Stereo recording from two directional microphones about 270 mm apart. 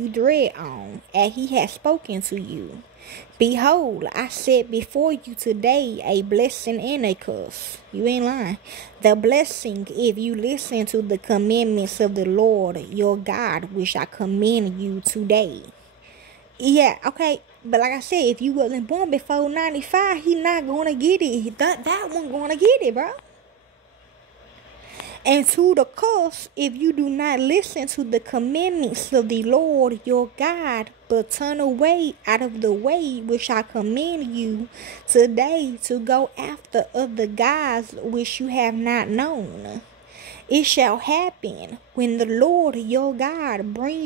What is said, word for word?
dread on, and he has spoken to you. Behold, I set before you today a blessing and a curse. You ain't lying. The blessing, if you listen to the commandments of the Lord your God, which I command you today. Yeah, okay. But like I said, if you wasn't born before ninety-five, he not going to get it. That, that one going to get it, bro. And to the curse, if you do not listen to the commandments of the Lord your God, but turn away out of the way which I command you today to go after other gods which you have not known. It shall happen when the Lord your God brings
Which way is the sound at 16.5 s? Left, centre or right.
Right.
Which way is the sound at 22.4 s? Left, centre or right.
Right.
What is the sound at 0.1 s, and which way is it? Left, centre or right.
A woman's voice, right.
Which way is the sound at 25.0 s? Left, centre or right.
Right.